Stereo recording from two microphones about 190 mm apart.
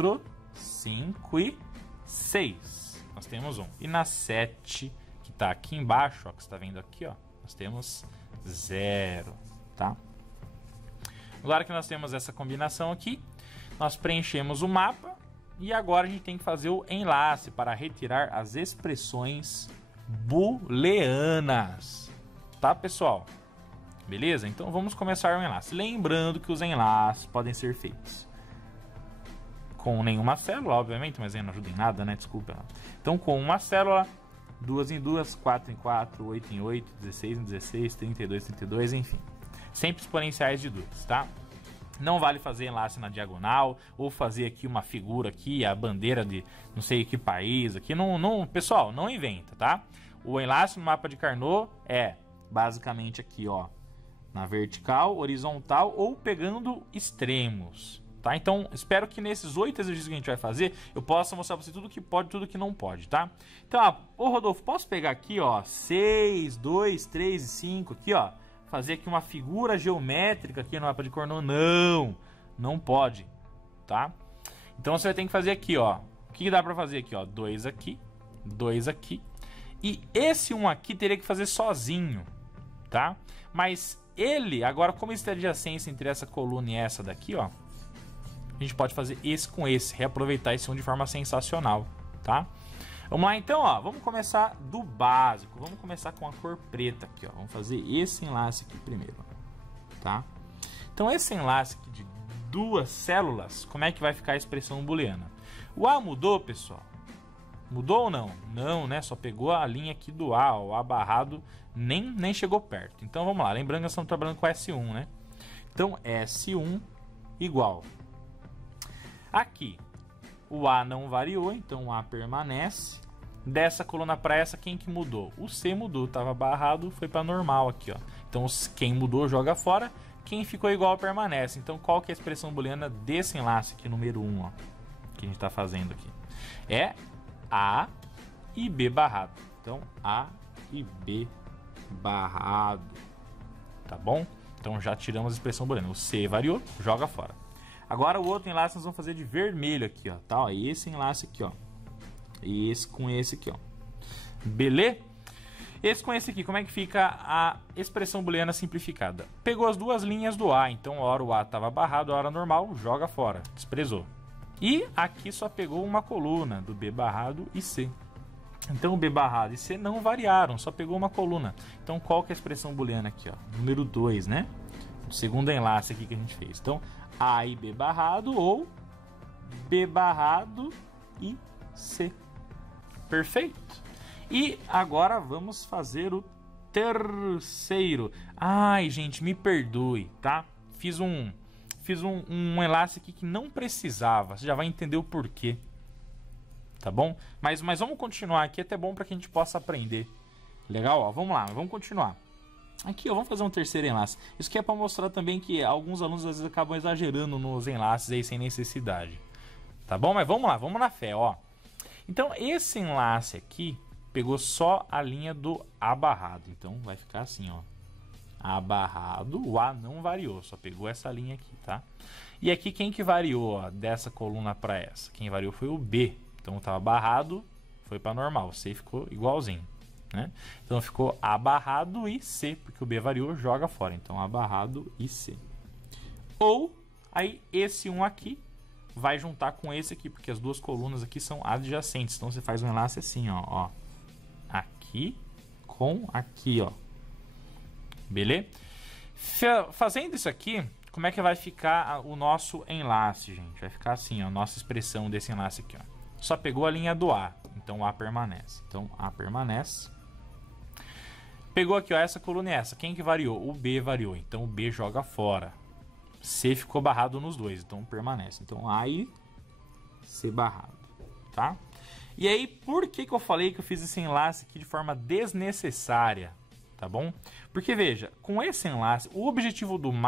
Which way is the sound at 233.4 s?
10° right (ahead or behind).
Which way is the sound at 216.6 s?
30° right (ahead or behind).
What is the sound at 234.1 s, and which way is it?
Speech, 30° right (ahead or behind).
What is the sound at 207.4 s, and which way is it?
Speech, 10° right (ahead or behind).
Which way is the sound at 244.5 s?
5° right (ahead or behind).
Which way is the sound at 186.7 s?
5° right (ahead or behind).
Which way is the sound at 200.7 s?
30° right (ahead or behind).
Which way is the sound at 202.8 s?
30° right (ahead or behind).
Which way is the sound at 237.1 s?
10° right (ahead or behind).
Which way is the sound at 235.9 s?
30° right (ahead or behind).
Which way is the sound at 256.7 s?
Centre (ahead or behind).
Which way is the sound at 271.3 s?
Centre (ahead or behind).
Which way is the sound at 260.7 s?
5° right (ahead or behind).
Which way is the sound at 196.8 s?
5° right (ahead or behind).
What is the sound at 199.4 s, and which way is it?
Speech, 15° right (ahead or behind).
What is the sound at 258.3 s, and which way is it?
Speech, 20° right (ahead or behind).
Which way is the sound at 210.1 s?
Centre (ahead or behind).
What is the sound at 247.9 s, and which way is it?
Speech, centre (ahead or behind).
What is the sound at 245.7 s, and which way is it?
Speech, 25° right (ahead or behind).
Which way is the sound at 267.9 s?
20° right (ahead or behind).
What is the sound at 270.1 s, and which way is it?
Speech, 20° right (ahead or behind).